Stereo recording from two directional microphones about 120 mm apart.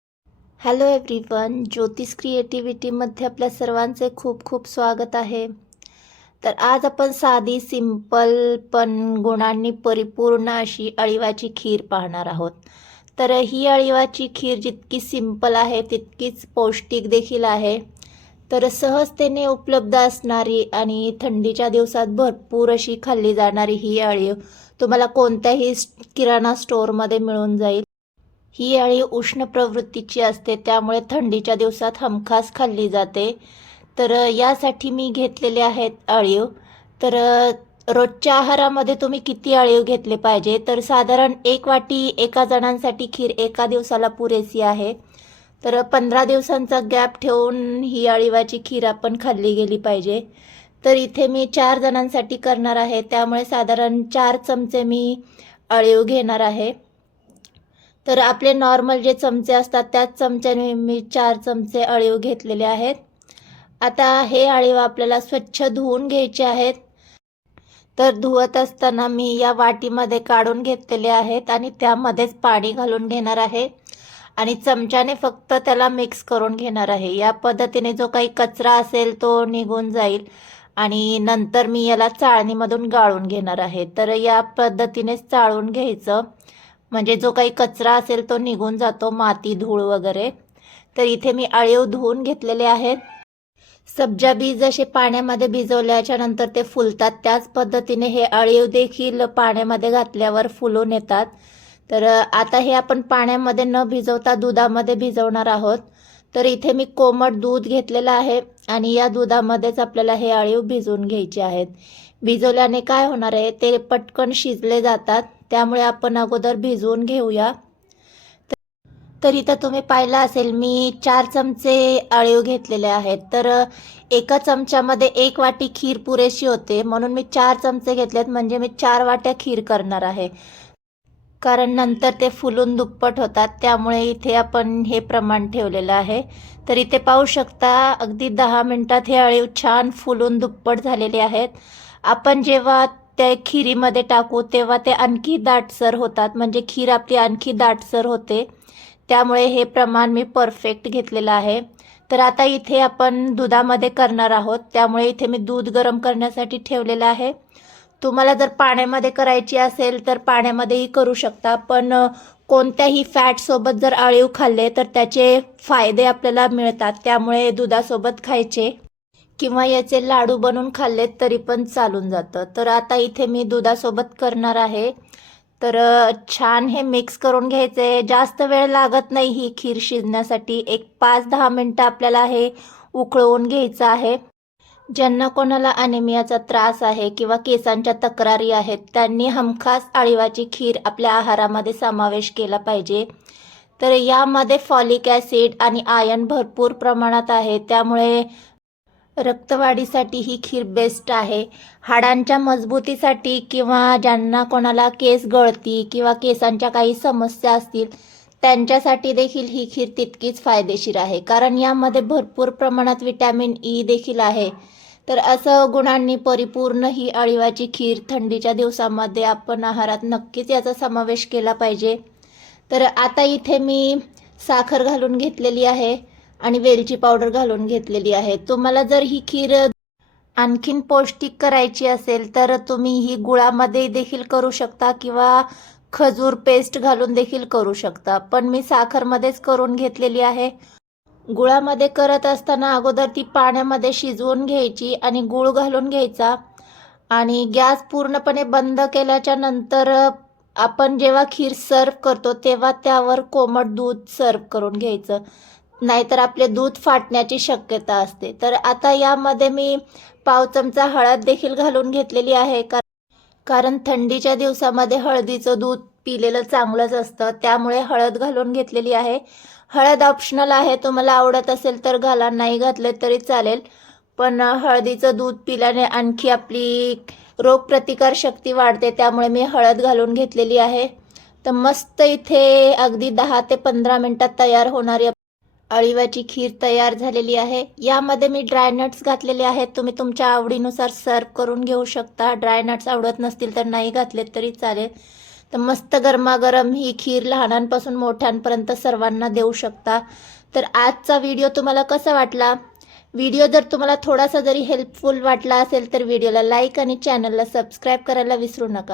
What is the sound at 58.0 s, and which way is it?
A woman's voice, 30° left (ahead or behind).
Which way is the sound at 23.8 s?
30° left (ahead or behind).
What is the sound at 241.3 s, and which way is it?
Speech, 25° left (ahead or behind).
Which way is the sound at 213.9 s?
35° left (ahead or behind).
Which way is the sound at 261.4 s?
30° left (ahead or behind).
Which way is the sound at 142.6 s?
20° left (ahead or behind).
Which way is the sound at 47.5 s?
20° left (ahead or behind).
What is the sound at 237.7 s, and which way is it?
A woman's voice, 35° left (ahead or behind).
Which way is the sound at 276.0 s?
10° left (ahead or behind).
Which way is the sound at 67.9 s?
25° left (ahead or behind).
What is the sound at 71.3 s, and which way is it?
A woman's voice, 25° left (ahead or behind).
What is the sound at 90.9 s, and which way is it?
A woman's voice, 15° left (ahead or behind).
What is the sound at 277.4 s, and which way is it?
A woman's voice, 20° left (ahead or behind).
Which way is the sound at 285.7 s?
25° left (ahead or behind).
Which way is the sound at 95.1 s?
30° left (ahead or behind).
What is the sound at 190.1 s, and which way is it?
A woman's voice, 25° left (ahead or behind).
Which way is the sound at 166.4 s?
20° left (ahead or behind).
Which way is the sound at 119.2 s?
25° left (ahead or behind).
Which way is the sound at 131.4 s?
25° left (ahead or behind).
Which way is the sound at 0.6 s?
30° left (ahead or behind).